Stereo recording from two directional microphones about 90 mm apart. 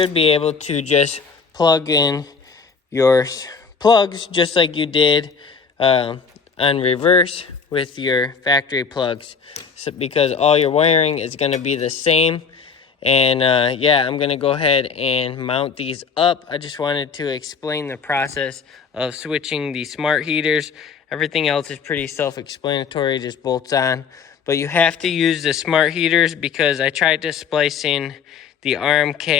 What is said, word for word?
should be able to just plug in your plugs just like you did uh, on reverse with your factory plugs, so because all your wiring is going to be the same. And uh, yeah, I'm going to go ahead and mount these up. I just wanted to explain the process of switching the smart heaters. Everything else is pretty self-explanatory, just bolts on. But you have to use the smart heaters because I tried to splice in the arm cable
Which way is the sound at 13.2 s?
90° left.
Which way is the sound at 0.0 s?
90° left.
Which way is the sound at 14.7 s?
90° left.